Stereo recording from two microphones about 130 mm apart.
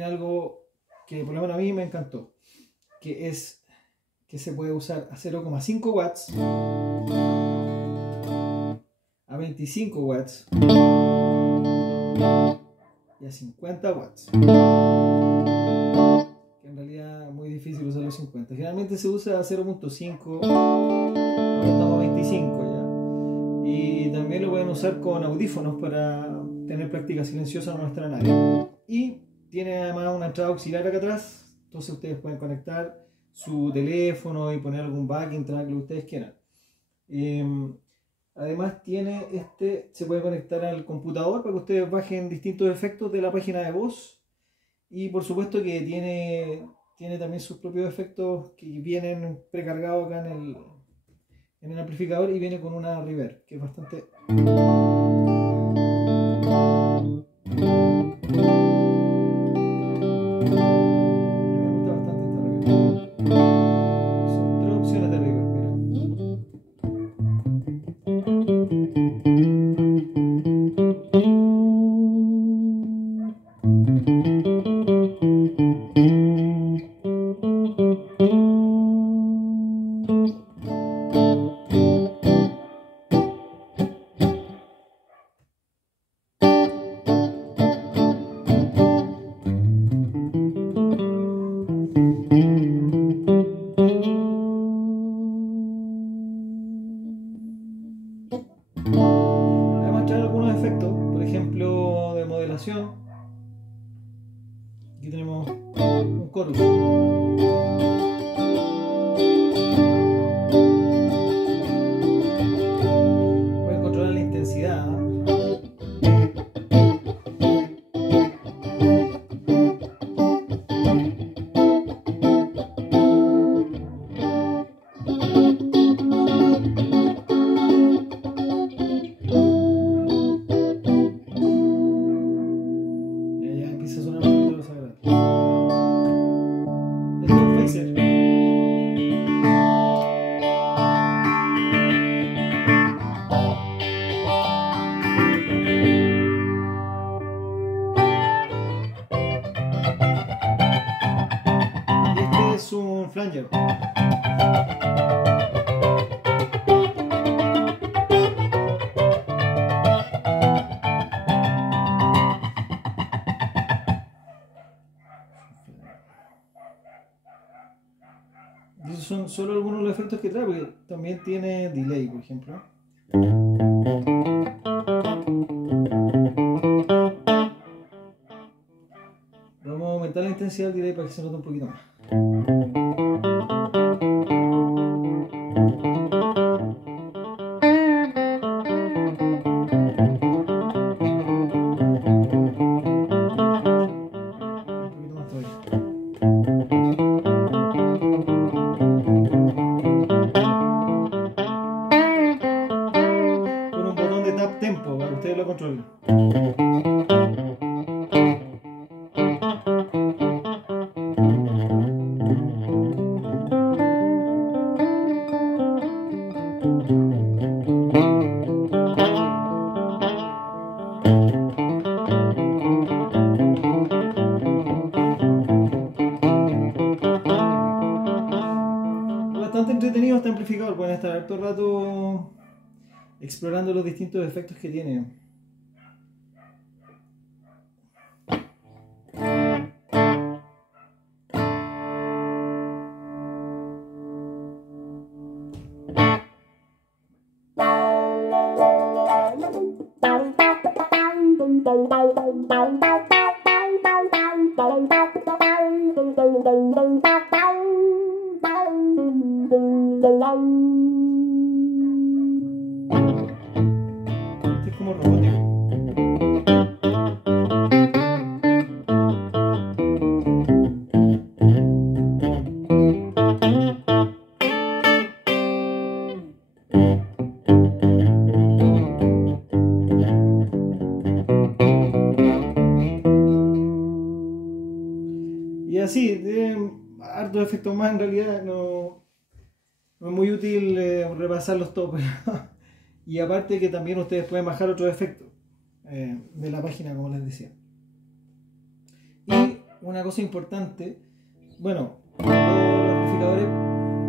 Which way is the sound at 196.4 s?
40° right (ahead or behind).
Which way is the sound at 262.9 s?
40° right (ahead or behind).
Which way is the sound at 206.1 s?
40° right (ahead or behind).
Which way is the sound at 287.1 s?
10° left (ahead or behind).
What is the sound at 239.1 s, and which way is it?
Music, 40° right (ahead or behind).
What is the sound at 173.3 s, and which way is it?
Music, 25° right (ahead or behind).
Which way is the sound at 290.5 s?
5° left (ahead or behind).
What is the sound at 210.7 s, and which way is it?
Music, 30° right (ahead or behind).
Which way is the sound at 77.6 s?
40° right (ahead or behind).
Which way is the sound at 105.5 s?
35° right (ahead or behind).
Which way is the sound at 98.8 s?
40° right (ahead or behind).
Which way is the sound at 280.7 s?
35° right (ahead or behind).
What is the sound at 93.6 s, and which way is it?
Music, 40° right (ahead or behind).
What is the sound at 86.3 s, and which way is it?
Music, 35° right (ahead or behind).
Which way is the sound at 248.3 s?
40° right (ahead or behind).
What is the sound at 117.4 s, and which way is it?
Music, 35° right (ahead or behind).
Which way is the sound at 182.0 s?
35° right (ahead or behind).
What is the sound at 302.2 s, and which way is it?
Music, 35° right (ahead or behind).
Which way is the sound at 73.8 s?
35° right (ahead or behind).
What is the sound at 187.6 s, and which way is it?
Music, 35° right (ahead or behind).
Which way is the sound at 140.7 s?
35° right (ahead or behind).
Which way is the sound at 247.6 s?
25° right (ahead or behind).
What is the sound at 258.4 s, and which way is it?
Music, 40° right (ahead or behind).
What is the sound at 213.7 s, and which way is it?
Music, 40° right (ahead or behind).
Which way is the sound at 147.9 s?
35° right (ahead or behind).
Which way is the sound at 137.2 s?
35° right (ahead or behind).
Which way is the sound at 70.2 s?
35° right (ahead or behind).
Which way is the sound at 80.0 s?
35° right (ahead or behind).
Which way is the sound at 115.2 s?
35° right (ahead or behind).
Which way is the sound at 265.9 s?
35° right (ahead or behind).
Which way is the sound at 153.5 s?
40° right (ahead or behind).